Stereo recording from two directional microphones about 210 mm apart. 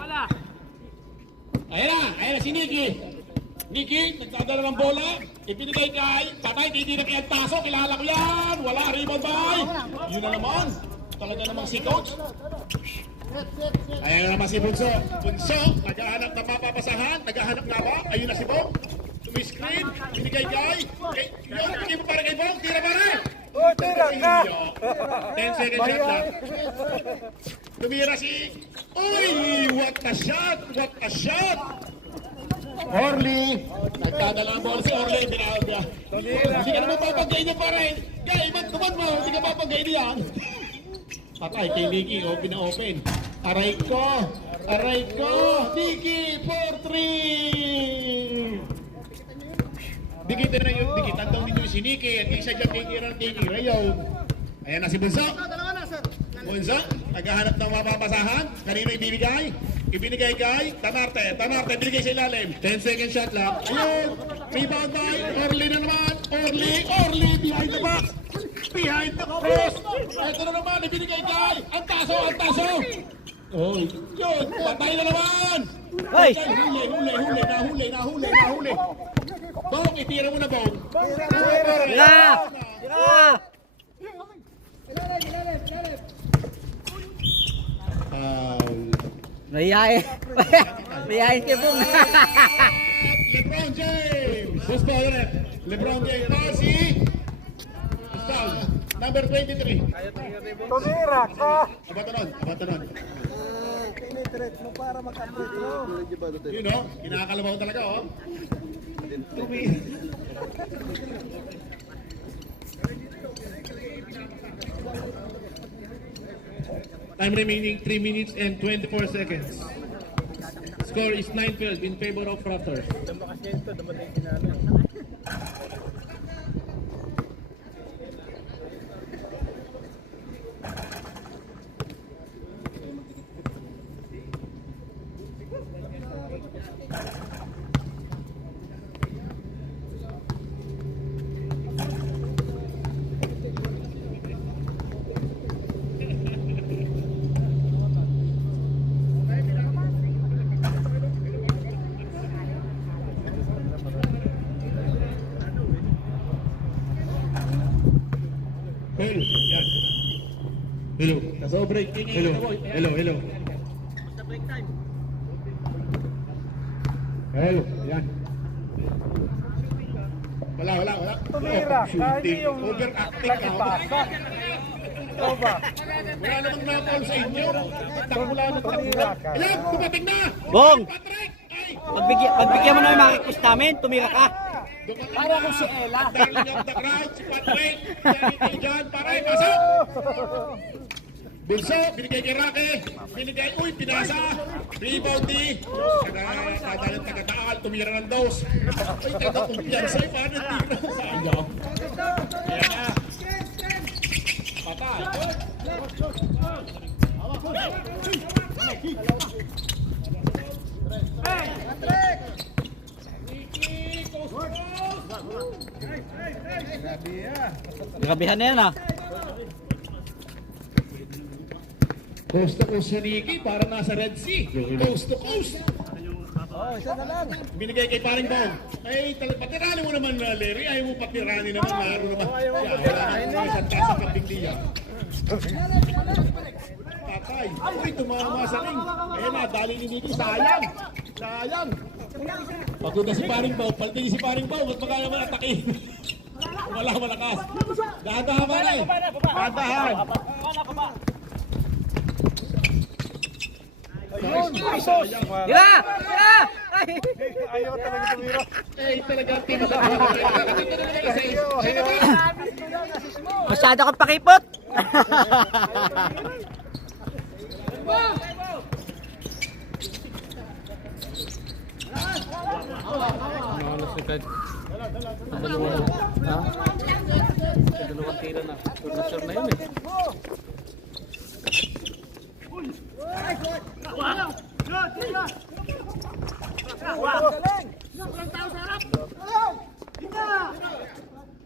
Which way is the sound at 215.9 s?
55° right (ahead or behind).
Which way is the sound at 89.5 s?
45° right (ahead or behind).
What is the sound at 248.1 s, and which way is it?
A man's voice, 30° right (ahead or behind).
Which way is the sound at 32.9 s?
10° right (ahead or behind).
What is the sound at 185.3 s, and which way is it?
Speech, 45° left (ahead or behind).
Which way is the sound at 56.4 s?
40° left (ahead or behind).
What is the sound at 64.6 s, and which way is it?
A man's voice, 40° left (ahead or behind).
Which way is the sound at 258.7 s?
45° left (ahead or behind).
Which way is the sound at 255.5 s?
45° right (ahead or behind).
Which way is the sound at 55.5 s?
Centre (ahead or behind).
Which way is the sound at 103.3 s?
55° right (ahead or behind).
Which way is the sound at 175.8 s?
50° left (ahead or behind).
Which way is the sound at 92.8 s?
45° left (ahead or behind).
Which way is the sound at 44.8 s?
30° right (ahead or behind).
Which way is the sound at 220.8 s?
50° left (ahead or behind).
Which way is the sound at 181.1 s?
40° left (ahead or behind).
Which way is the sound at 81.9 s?
40° right (ahead or behind).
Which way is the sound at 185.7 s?
20° left (ahead or behind).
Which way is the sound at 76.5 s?
50° right (ahead or behind).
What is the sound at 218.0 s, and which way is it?
Speech, 30° left (ahead or behind).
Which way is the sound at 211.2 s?
15° right (ahead or behind).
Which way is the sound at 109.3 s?
40° left (ahead or behind).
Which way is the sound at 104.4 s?
15° left (ahead or behind).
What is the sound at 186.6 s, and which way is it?
Speech, 40° left (ahead or behind).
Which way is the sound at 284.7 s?
10° left (ahead or behind).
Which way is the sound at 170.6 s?
40° left (ahead or behind).